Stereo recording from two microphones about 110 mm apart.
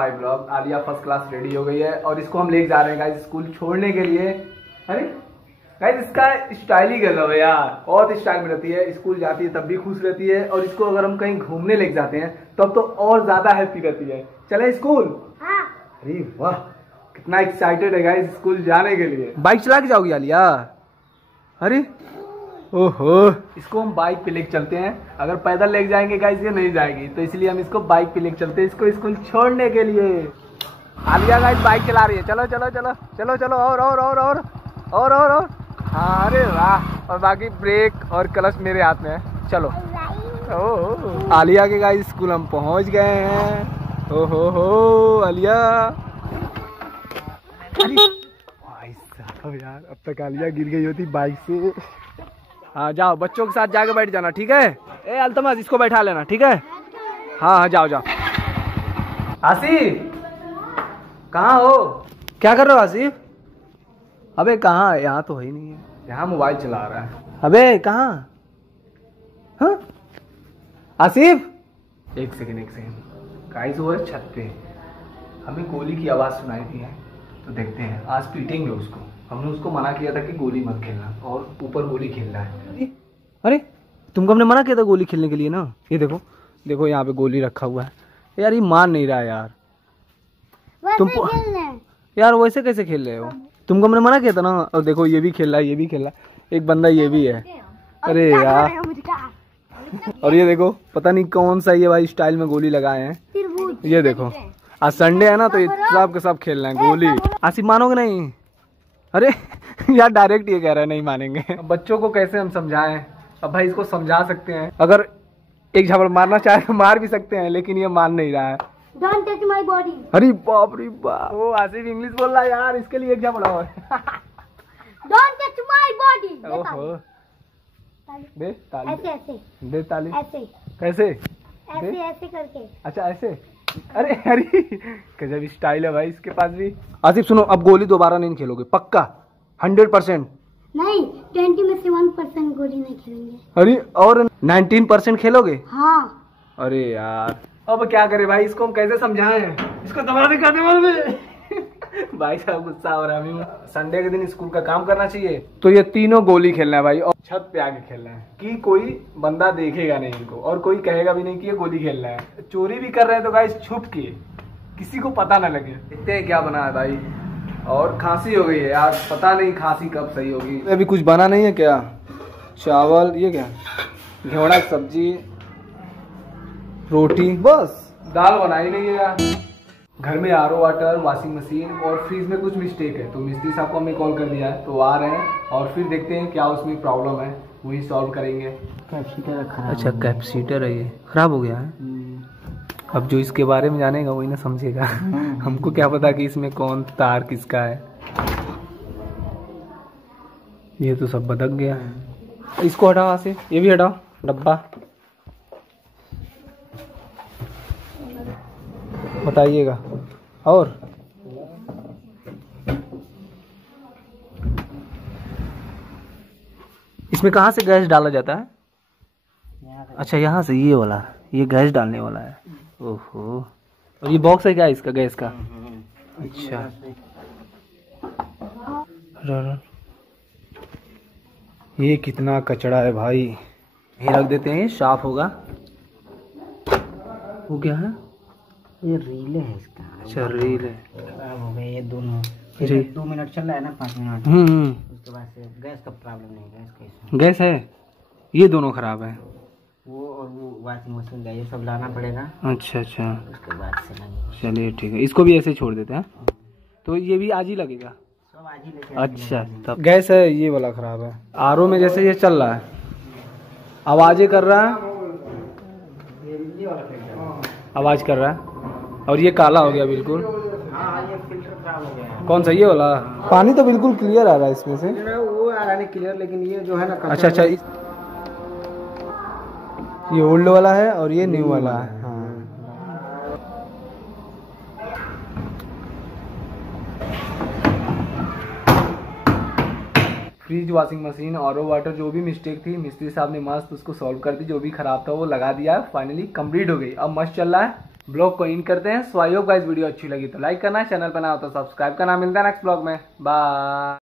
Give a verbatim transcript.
हाय blog, Alia first class ready हो गई है और इसको हम लेके जा रहे हैं गाइस स्कूल छोड़ने के लिए। अरे गाइस इसका स्टाइल ही गजब है यार, बहुत स्टाइल में रहती है, स्कूल जाती है तब भी खुश रहती है और इसको अगर हम कहीं घूमने लेके जाते हैं तब तो और ज्यादा हैप्पी रहती है। चले स्कूल। हाँ। अरे वाह कितना एक्साइटेड है गाइस स्कूल जाने के लिए। बाइक चला के जाओगी आलिया? अरे ओहो, इसको हम बाइक पे लेके चलते हैं। अगर पैदल लेके जाएंगे गाइस ये नहीं जाएगी, तो इसलिए हम इसको बाइक पे लेके चलते हैं इसको स्कूल छोड़ने के लिए। आलिया गाइस बाइक चला रही है, चलो चलो चलो चलो चलो और और और और और और और हाँ अरे वाह। और बाकी ब्रेक और क्लच मेरे हाथ में है। चलो ओह आलिया के गाइस स्कूल हम पहुंच गए हैं। ओहो हो आलिया, भाई साहब यार अब तक आलिया गिर गई होती बाइक से। हाँ जाओ बच्चों के साथ जाके बैठ जाना, ठीक है? ए अल्तमस इसको बैठा लेना, ठीक है? हाँ हाँ जाओ जाओ। आसिफ कहाँ हो? क्या कर रहे हो आसिफ? अबे कहाँ? यहाँ तो है ही नहीं है, यहाँ मोबाइल चला रहा है। अबे कहाँ? हाँ आसिफ एक सेकंड एक सेकंड गाइस वो है छत पे, हमें गोली की आवाज़ सुनाई दी है तो देखते हैं। आज पीटेंगे उसको, हमने उसको मना किया था कि गोली मत खेलना और ऊपर गोली खेलना है। अरे तुमको हमने मना किया था गोली खेलने के लिए ना। ये देखो देखो यहाँ पे गोली रखा हुआ है यार, ये मान नहीं रहा यार। तुम यार वैसे कैसे खेल रहे हो? तुमको हमने मना किया था ना। और देखो ये भी खेल रहा है, ये भी खेल रहा है, एक बंदा ये भी है। अरे यार और ये देखो पता नहीं कौन सा ये भाई स्टाइल में गोली लगाए हैं। ये देखो आज संडे है ना तो ये सब के सब खेल रहे हैं गोली। आसिफ मानोगे नहीं? अरे यार डायरेक्ट ये कह रहा है नहीं मानेंगे। अब बच्चों को कैसे हम समझाएं? अब भाई इसको समझा सकते हैं, अगर एक झपड़ मारना चाहे तो मार भी सकते हैं, लेकिन ये मान नहीं रहा है। Don't touch my body. अरे बाप रे बाप, वो आसिफ इंग्लिश बोल रहा है यार, इसके लिए एक झपड़ और। Don't touch my body. ओहो दे ताली, ऐसे ऐसे दे ताली, ऐसे कैसे? ऐसे ऐसे करके। अच्छा ऐसे? अरे अरे गजब स्टाइल है भाई इसके पास भी। आसिफ सुनो, अब गोली दोबारा नहीं खेलोगे पक्का? Hundred percent? नहीं, ट्वेंटी में से वन परसेंट गोली नहीं खेलेंगे। अरे और नाइनटीन परसेंट खेलोगे? हाँ। अरे यार अब क्या करे भाई, इसको हम कैसे समझाएं? इसको दबा दे कर दे भाई साहब गुस्सा हो रहा है। संडे के दिन स्कूल का काम करना चाहिए, तो ये तीनों गोली खेलना है भाई और छत पे आके खेलना है कि कोई बंदा देखेगा नहीं इनको और कोई कहेगा भी नहीं कि ये गोली खेलना है। चोरी भी कर रहे हैं तो गाइस छुप के। किसी को पता ना लगे। देखते हैं क्या बना है भाई। और खांसी हो गई है यार, पता नहीं खांसी कब सही होगी। अभी कुछ बना नहीं है क्या? चावल, ये क्या, घेवड़ा की सब्जी, रोटी, बस। दाल बनाई नहीं है यार। घर में R O water, washing machine और फ्रिज में कुछ मिस्टेक है, तो मिस्त्री साहब को हमें कॉल कर दिया है, तो आ रहे हैं और फिर देखते हैं क्या उसमें प्रॉब्लम है, वही सॉल्व करेंगे। कैपेसिटर खराब। अच्छा, कैपेसिटर है ये, खराब हो गया है। अब जो इसके बारे में जानेगा वही ना समझेगा। हमको क्या पता कि इसमें कौन तार किसका है। ये तो सब बदक गया है। इसको हटाओ वहाँ से, ये भी हटाओ डब्बा। बताइएगा। और इसमें कहाँ से गैस डाला जाता है? अच्छा, यहाँ से, ये वाला, ये गैस डालने वाला है। ओहो, और ये बॉक्स है क्या इसका, गैस का? अच्छा, ये कितना कचरा है भाई। ये रख देते हैं, साफ होगा। वो क्या है? ये रील है इसका। अच्छा, रील है, खराब हो गया ये दोनों। दो मिनट चल रहा है ना, पाँच मिनट, हम्म उसके बाद से गैस का प्रॉब्लम नहीं, गैस का गैस है, ये दोनों खराब है। वो और वो वॉशिंग मशीन का ये सब लाना पड़ेगा। अच्छा अच्छा, उसके बाद से लगेगा। चलिए ठीक है, इसको भी ऐसे छोड़ देते हैं। तो ये भी आज ही लगेगा, सब आज ही लेके। अच्छा, तब गैस है, ये वाला खराब है। आर ओ में जैसे ये चल रहा है, आवाजें कर रहा है, आवाज कर रहा है, और ये काला हो गया बिल्कुल। हाँ, ये फिल्टर खराब हो गया। कौन सा, ये वाला? पानी तो बिल्कुल क्लियर आ रहा है इसमें से। वो आ रहा है क्लियर, लेकिन ये जो है ना। अच्छा अच्छा, ये ओल्ड वाला है और ये न्यू वाला है। हाँ, fridge, washing machine, R O water, जो भी मिस्टेक थी मिस्त्री साहब ने मस्त उसको सॉल्व कर दी। जो भी खराब था वो लगा दिया, फाइनली कंप्लीट हो गई। अब मस्त चल रहा है। ब्लॉग को इन करते हैं। सो आई होप गाइस वीडियो अच्छी लगी तो लाइक करना, चैनल पर नया हो तो सब्सक्राइब करना। मिलता है नेक्स्ट ब्लॉग में, बाय।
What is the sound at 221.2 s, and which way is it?
Speech, 90° right.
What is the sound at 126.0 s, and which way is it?
Speech, 10° right (ahead or behind).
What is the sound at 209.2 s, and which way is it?
Speech, 5° left (ahead or behind).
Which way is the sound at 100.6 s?
10° right (ahead or behind).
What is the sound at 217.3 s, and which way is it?
Speech, 10° right (ahead or behind).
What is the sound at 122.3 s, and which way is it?
A woman's voice, 10° left (ahead or behind).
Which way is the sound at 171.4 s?
5° left (ahead or behind).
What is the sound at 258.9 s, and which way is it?
Speech, 10° left (ahead or behind).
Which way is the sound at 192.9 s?
60° right (ahead or behind).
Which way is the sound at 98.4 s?
10° right (ahead or behind).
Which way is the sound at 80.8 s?
10° right (ahead or behind).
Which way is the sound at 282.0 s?
10° right (ahead or behind).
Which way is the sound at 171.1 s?
15° left (ahead or behind).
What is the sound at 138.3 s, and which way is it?
A woman's voice, centre (ahead or behind).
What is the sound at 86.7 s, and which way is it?
A man's voice, centre (ahead or behind).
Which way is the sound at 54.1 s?
60° right (ahead or behind).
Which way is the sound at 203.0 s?
10° left (ahead or behind).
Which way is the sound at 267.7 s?
10° left (ahead or behind).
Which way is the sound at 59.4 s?
5° left (ahead or behind).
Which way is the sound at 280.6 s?
20° left (ahead or behind).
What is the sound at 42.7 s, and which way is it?
Speech, 75° right (ahead or behind).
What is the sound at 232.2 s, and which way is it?
Speech, 15° right (ahead or behind).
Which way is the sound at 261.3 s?
15° left (ahead or behind).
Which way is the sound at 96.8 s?
55° right (ahead or behind).